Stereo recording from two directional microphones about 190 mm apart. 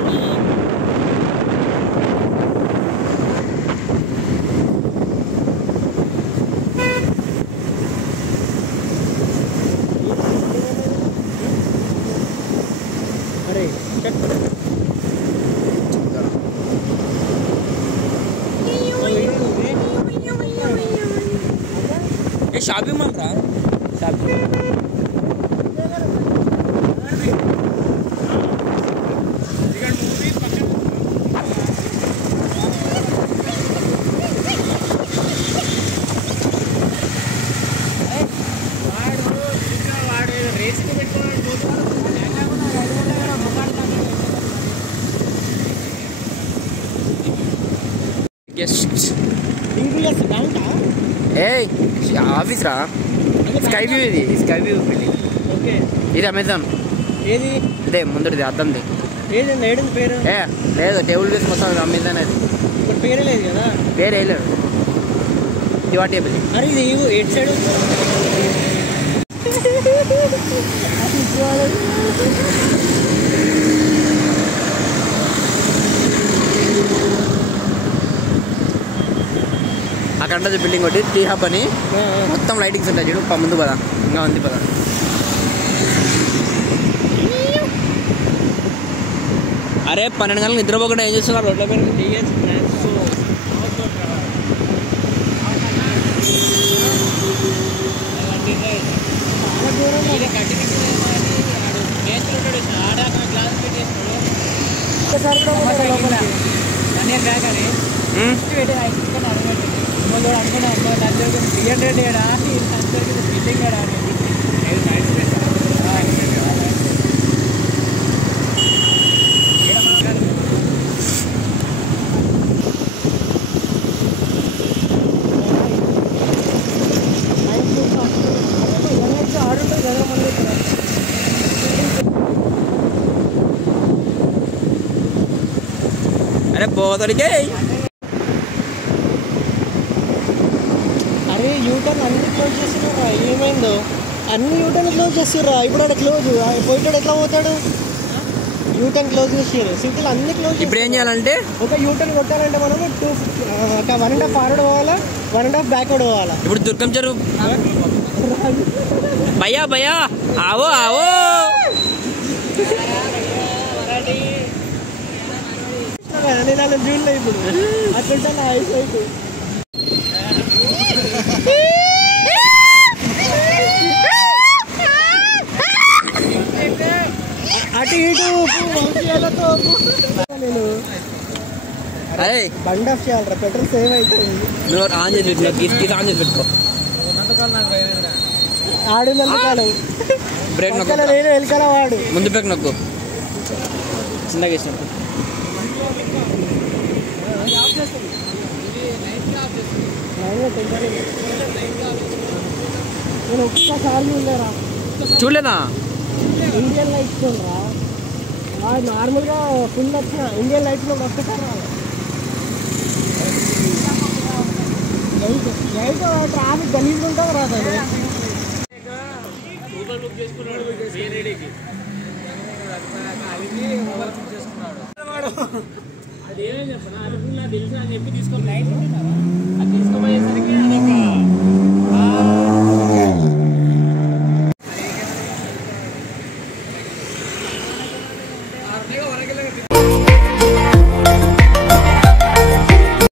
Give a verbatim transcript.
शाबी मन रहा शाबी ఆఫీస్ రా స్కై వ్యూ ఇది స్కై వ్యూ బిల్డింగ్ ఓకే ఇది అమెజాన్ ఏది ఇదే ముందుది అద్దంది ఏది లేడండి పేరు ఏ లేదు టేబుల్ బేస్ మొత్తం అమెజాన్ అది ఇక్కడ పేరే లేదు కదా పేరు వేయలేదు దివా టేబుల్ అరే ఇది ఎయిట్ సైడ్ అక్కడ బిల్డింగ్ ఒకటి టీ హబ్ అని మొత్తం లైటింగ్స్ ఉంటాయి చూడు ముందు పదా ఇంకా ఉంది పదా అరే పన్నెండు గంటలు నిద్రపోకుండా ఏం చేస్తున్నారు రోడ్ల పేరు अरे बहुत अरे యూటర్న్ అన్ని క్లోజ్ చేస్తున్నారా ఏమైందో అన్ని యూటర్న్ క్లోజ్ చేస్తారా ఇప్పుడు అక్కడ క్లోజ్ పోయేటాడు ఎట్లా పోతాడు యూటర్న్ క్లోజ్ చేసారు సింపుల్ అన్ని క్లోజ్ ఇప్పుడు ఏం చేయాలంటే ఒక యూటర్న్ కొట్టాలంటే మనం టూ ఒక వన్ అండ్ హాఫ్ ఫార్వర్డ్ పోవాలా వన్ అండ్ హాఫ్ బ్యాక్వర్డ్ పోవాలా ఇప్పుడు దుర్గం చెరువు భయ్యా భయ్యా ఆవో ఆవో నేను అలా చూడలే ఇప్పుడు అట్లా నా ఐస్ అయితే అటు ఇటు నేను అరే బండి ఆఫ్ చేయాలరా పెట్రోల్ సేవ్ అవుతుంది నువ్వు ఆన్ చేసి పెట్టుకో ఆన్ చేసి పెట్టుకో ఆడు వెనకాల బ్రేక్ నొక్కు నేను వెనకాల వాడు ముందు బ్రేక్ నొక్కు చిన్నగా వేసినట్టు నేను ఒక్కసారి చూడలేరా చూడలేదా ఇండియన్ లైట్స్ రా నార్మల్గా ఫుల్ వచ్చిన ఇండియన్ లైట్స్లో ఒక్కసారి ఎయిట్ ట్రాఫిక్ గలీజ్గా ఉంటావు రా సార్ అదేమేం చెప్పనా అరుణ్ నాకు తెలుసు అని చెప్పి తీసుకో లైట్ అది తీసుకోపోయేసరికి అదొక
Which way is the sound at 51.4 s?
15° left (ahead or behind).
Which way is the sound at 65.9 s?
10° left (ahead or behind).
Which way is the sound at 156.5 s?
20° left (ahead or behind).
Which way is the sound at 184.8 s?
25° left (ahead or behind).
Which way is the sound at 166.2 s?
60° left (ahead or behind).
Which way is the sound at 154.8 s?
45° left (ahead or behind).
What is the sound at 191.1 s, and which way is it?
Speech, 50° left (ahead or behind).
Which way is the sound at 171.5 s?
40° left (ahead or behind).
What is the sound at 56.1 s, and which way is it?
Speech, 10° left (ahead or behind).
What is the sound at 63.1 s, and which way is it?
Speech, 70° left (ahead or behind).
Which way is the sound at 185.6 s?
35° left (ahead or behind).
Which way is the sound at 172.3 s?
10° left (ahead or behind).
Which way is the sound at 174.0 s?
15° left (ahead or behind).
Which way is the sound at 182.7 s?
40° left (ahead or behind).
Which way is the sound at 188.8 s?
30° left (ahead or behind).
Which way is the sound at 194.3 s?
35° left (ahead or behind).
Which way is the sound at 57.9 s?
10° left (ahead or behind).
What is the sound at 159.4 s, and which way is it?
Speech, 5° right (ahead or behind).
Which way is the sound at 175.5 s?
10° left (ahead or behind).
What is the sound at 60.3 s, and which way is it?
Speech, 15° left (ahead or behind).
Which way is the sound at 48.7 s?
Centre (ahead or behind).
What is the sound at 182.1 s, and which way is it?
Speech, 20° left (ahead or behind).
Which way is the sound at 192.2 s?
30° left (ahead or behind).